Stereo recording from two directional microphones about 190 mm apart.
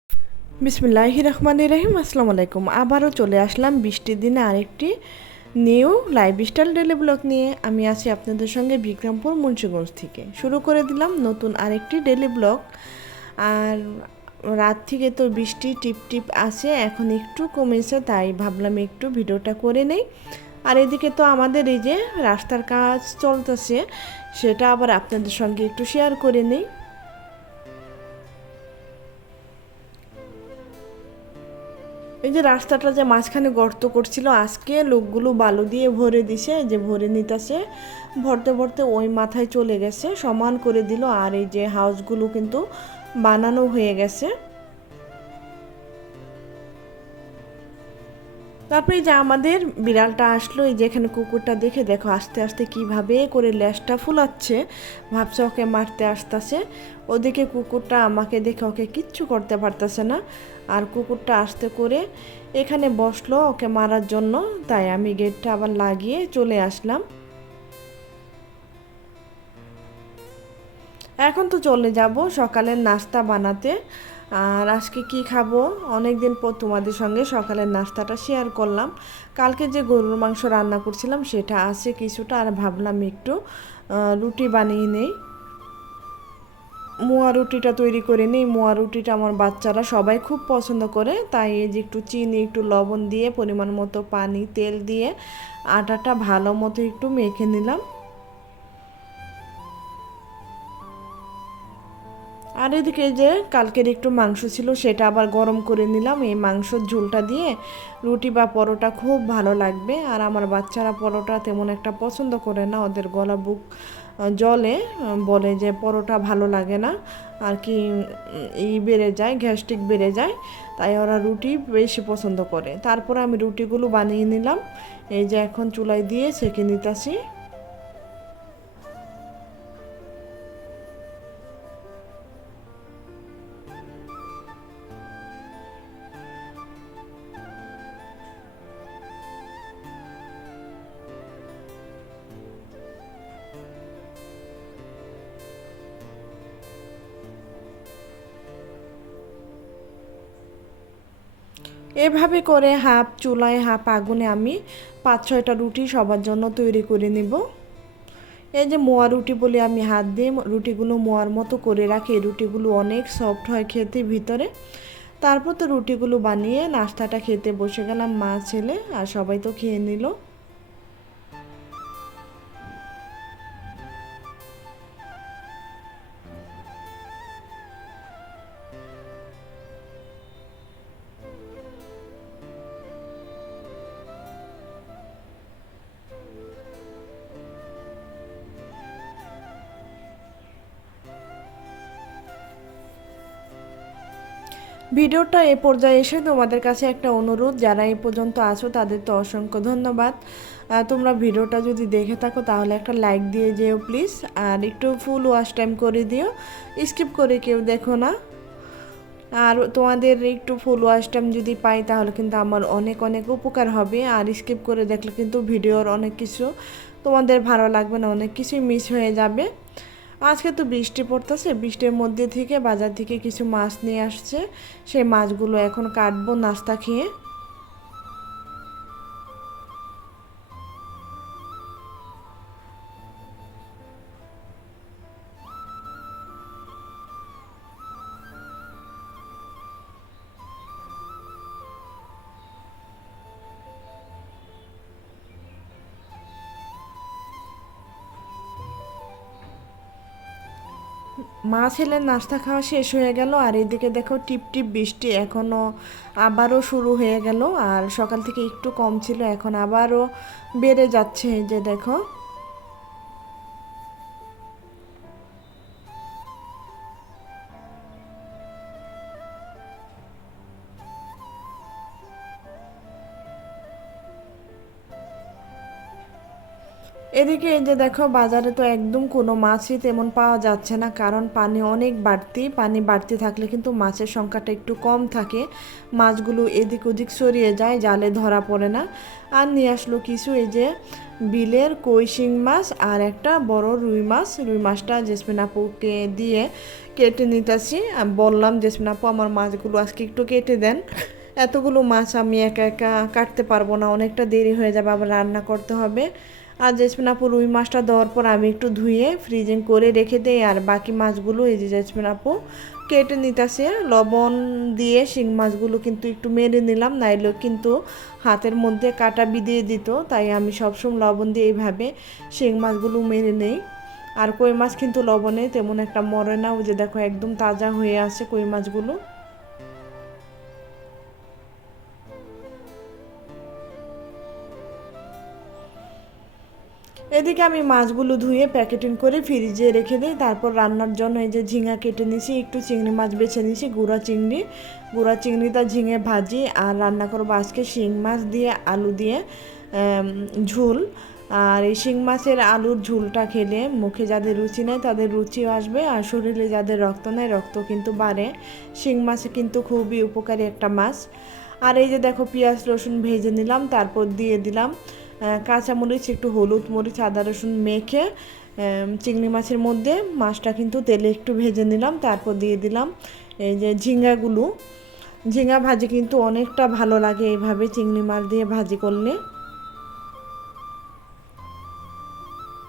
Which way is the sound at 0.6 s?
55° right (ahead or behind).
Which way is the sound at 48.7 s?
45° right (ahead or behind).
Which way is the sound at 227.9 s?
Centre (ahead or behind).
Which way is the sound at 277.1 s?
45° right (ahead or behind).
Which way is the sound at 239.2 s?
Centre (ahead or behind).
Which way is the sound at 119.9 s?
40° right (ahead or behind).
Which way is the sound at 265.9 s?
Centre (ahead or behind).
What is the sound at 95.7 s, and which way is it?
A woman's voice, 45° right (ahead or behind).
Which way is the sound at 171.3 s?
Centre (ahead or behind).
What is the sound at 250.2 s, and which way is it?
Music, centre (ahead or behind).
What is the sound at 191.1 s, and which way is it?
Music, centre (ahead or behind).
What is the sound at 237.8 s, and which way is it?
Music, centre (ahead or behind).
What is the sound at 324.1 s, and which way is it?
A woman's voice, 40° right (ahead or behind).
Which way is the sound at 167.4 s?
40° right (ahead or behind).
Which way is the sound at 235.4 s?
Centre (ahead or behind).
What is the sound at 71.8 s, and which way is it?
A woman's voice, 40° right (ahead or behind).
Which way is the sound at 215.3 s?
45° right (ahead or behind).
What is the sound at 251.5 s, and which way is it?
Speech, 50° right (ahead or behind).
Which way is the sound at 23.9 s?
55° right (ahead or behind).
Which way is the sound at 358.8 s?
40° right (ahead or behind).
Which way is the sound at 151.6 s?
50° right (ahead or behind).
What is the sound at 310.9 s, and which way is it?
A woman's voice, 40° right (ahead or behind).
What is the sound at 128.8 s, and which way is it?
Music, centre (ahead or behind).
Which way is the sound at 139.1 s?
Centre (ahead or behind).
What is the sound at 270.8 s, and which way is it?
Flute, centre (ahead or behind).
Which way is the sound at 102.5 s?
45° right (ahead or behind).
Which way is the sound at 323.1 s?
40° right (ahead or behind).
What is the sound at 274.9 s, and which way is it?
Music, centre (ahead or behind).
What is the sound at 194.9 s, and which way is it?
A woman's voice, 50° right (ahead or behind).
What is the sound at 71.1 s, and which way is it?
Speech, 40° right (ahead or behind).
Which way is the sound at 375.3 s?
45° right (ahead or behind).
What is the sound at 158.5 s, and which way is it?
Speech, 45° right (ahead or behind).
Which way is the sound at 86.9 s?
45° right (ahead or behind).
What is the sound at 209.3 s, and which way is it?
A woman's voice, 45° right (ahead or behind).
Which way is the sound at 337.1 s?
40° right (ahead or behind).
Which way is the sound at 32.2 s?
45° right (ahead or behind).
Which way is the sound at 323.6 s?
Centre (ahead or behind).